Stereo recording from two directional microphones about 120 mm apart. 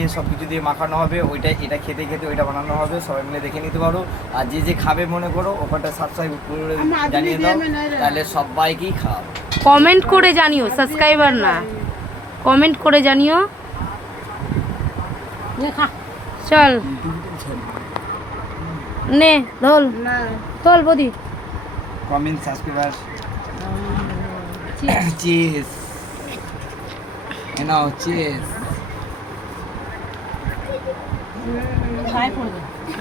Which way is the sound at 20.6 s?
30° left (ahead or behind).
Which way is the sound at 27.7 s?
40° right (ahead or behind).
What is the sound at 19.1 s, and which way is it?
Speech, 10° left (ahead or behind).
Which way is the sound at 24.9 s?
35° right (ahead or behind).